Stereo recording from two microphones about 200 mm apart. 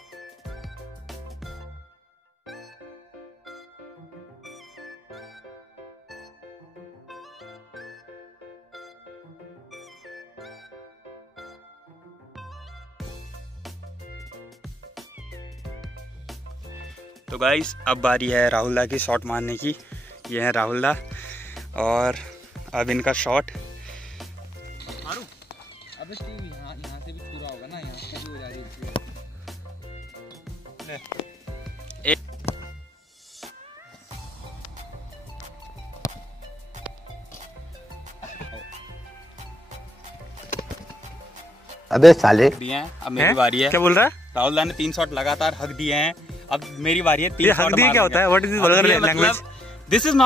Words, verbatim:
तो गाइस अब बारी है राहुल की शॉट मारने की। ये है राहुल और अब इनका शॉट मारूं। अबे यहाँ यहाँ से भी पूरा होगा ना, यहाँ से भी हो जाएगी। अबे साले दिए हैं। अब मेरी बारी है। क्या बोल रहा है? राहुल ने तीन शॉट लगातार हक दिए हैं, अब मेरी बारी है तीन शॉट मारने। क्या होता है? What is this vulgar language? This is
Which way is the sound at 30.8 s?
Centre (ahead or behind).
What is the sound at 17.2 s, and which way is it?
Speech, centre (ahead or behind).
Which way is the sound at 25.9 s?
55° left (ahead or behind).